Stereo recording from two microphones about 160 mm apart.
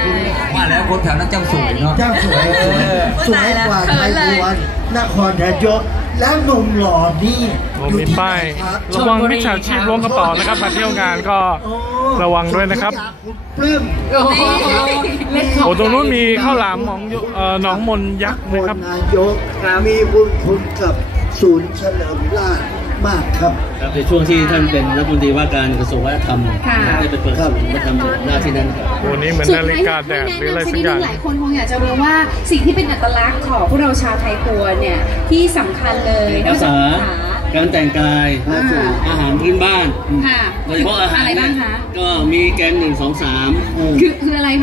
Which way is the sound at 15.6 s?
15° right (ahead or behind).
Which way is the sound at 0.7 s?
20° right (ahead or behind).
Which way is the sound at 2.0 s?
15° right (ahead or behind).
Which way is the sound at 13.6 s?
60° left (ahead or behind).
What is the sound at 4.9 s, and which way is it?
Speech, 15° right (ahead or behind).